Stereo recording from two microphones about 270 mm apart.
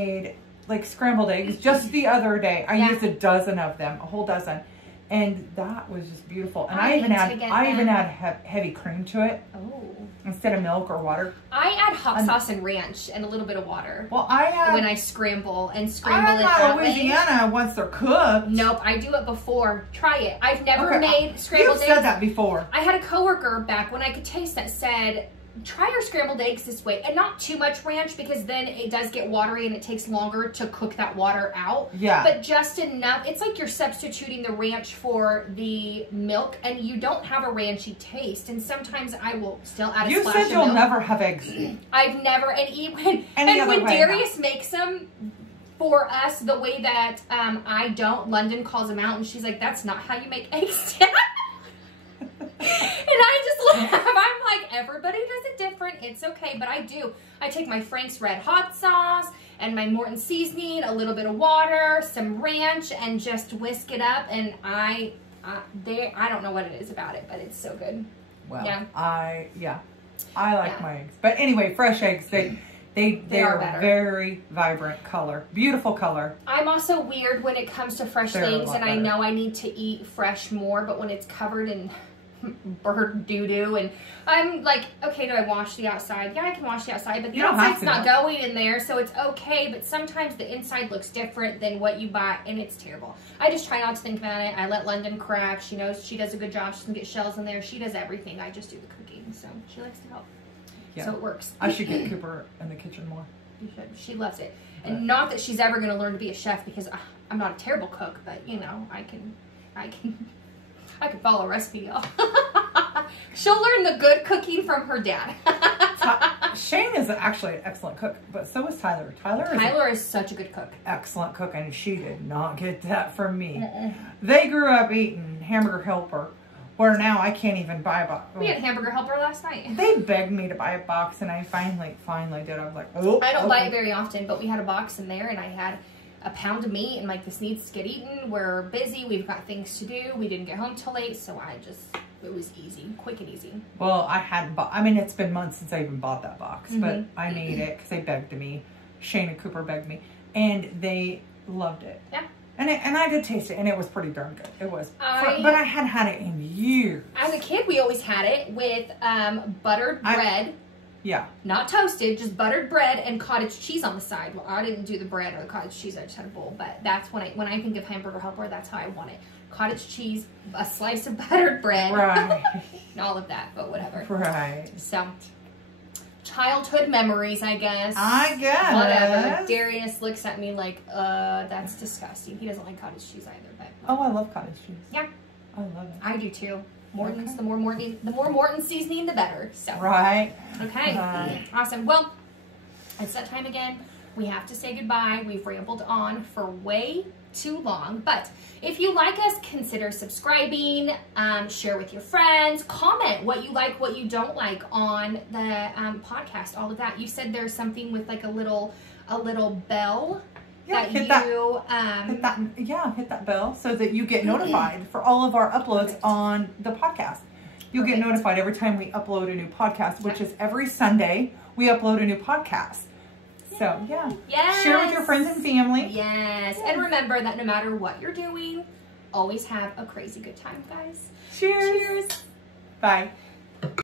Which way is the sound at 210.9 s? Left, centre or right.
Centre.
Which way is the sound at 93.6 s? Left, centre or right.
Centre.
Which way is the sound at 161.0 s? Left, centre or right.
Centre.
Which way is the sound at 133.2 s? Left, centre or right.
Centre.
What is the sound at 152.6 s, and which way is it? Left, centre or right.
Speech, centre.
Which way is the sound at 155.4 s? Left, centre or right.
Centre.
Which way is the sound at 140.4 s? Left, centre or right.
Centre.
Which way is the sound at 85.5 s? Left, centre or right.
Centre.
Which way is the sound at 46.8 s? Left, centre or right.
Centre.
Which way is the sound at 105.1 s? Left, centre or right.
Centre.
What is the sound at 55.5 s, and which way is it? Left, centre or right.
Speech, centre.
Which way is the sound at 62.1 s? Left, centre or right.
Centre.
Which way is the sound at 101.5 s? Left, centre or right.
Centre.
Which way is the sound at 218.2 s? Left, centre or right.
Centre.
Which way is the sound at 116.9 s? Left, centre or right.
Centre.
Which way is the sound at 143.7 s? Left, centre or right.
Centre.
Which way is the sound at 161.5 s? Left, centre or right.
Centre.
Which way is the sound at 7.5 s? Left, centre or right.
Centre.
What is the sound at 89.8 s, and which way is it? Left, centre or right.
A woman's voice, centre.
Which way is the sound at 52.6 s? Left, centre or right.
Centre.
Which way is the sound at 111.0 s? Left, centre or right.
Centre.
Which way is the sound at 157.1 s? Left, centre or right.
Centre.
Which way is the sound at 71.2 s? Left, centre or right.
Centre.